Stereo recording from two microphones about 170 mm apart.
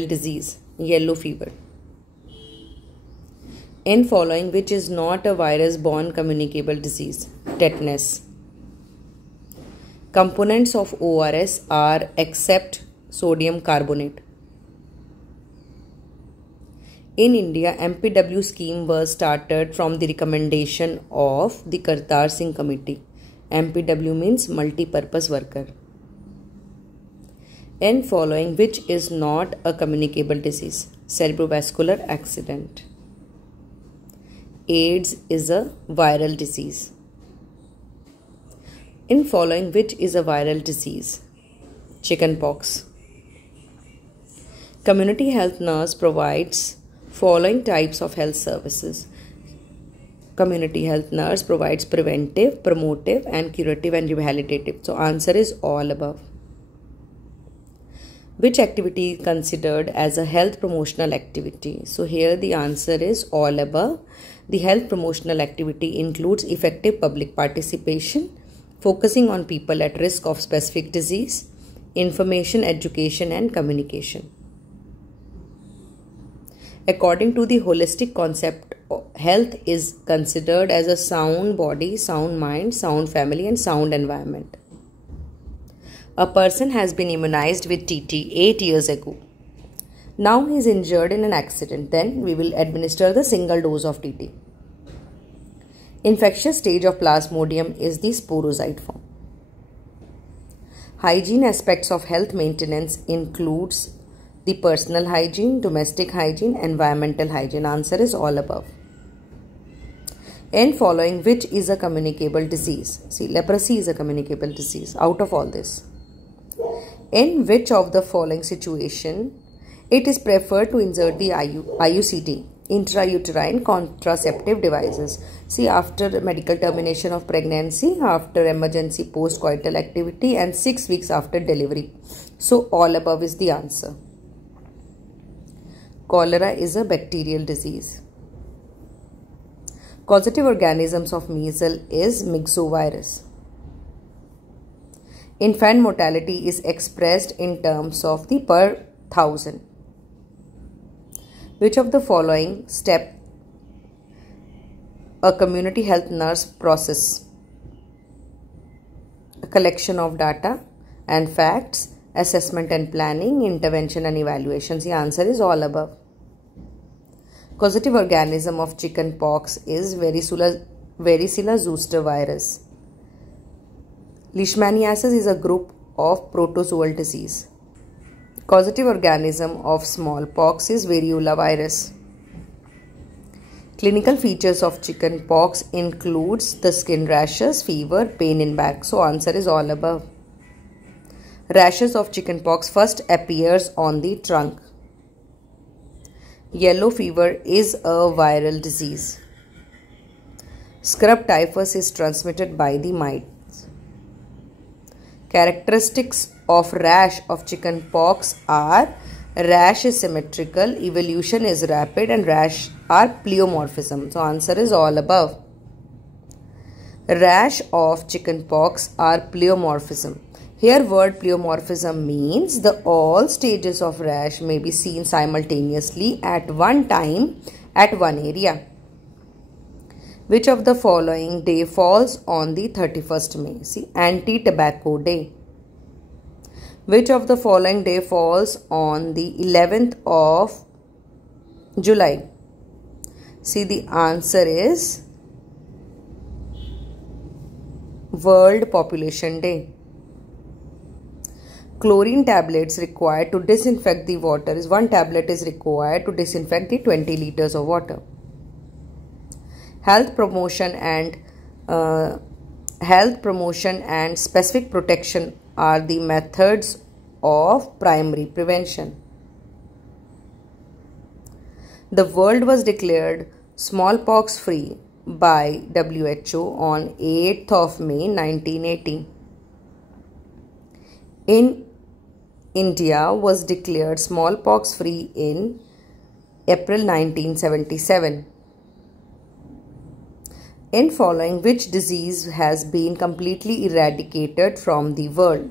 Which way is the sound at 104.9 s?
10° left (ahead or behind).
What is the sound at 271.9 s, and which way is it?
A woman's voice, 15° left (ahead or behind).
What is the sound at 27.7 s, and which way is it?
Speech, 15° left (ahead or behind).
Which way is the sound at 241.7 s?
5° left (ahead or behind).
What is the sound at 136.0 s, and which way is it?
Speech, 10° left (ahead or behind).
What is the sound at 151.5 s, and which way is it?
Speech, 10° left (ahead or behind).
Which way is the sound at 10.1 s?
15° left (ahead or behind).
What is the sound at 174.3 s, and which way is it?
A woman's voice, 15° left (ahead or behind).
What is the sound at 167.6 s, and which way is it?
A woman's voice, 15° left (ahead or behind).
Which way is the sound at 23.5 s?
20° left (ahead or behind).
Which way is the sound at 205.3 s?
10° left (ahead or behind).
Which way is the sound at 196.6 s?
5° left (ahead or behind).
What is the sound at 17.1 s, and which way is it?
A woman's voice, 15° left (ahead or behind).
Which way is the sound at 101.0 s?
10° left (ahead or behind).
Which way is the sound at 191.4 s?
10° left (ahead or behind).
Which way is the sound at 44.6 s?
10° left (ahead or behind).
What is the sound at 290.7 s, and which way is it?
Speech, 15° left (ahead or behind).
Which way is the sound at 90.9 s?
10° left (ahead or behind).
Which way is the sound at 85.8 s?
10° left (ahead or behind).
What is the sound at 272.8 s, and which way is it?
Speech, 5° left (ahead or behind).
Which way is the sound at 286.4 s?
15° left (ahead or behind).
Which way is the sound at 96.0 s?
10° left (ahead or behind).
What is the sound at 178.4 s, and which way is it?
A woman's voice, 10° left (ahead or behind).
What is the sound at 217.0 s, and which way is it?
A woman's voice, 10° left (ahead or behind).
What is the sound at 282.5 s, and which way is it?
Speech, 15° left (ahead or behind).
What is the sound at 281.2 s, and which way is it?
Speech, 15° left (ahead or behind).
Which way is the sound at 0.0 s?
10° left (ahead or behind).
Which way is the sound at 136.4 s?
15° left (ahead or behind).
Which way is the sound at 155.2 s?
10° left (ahead or behind).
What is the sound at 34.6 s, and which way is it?
Speech, 15° left (ahead or behind).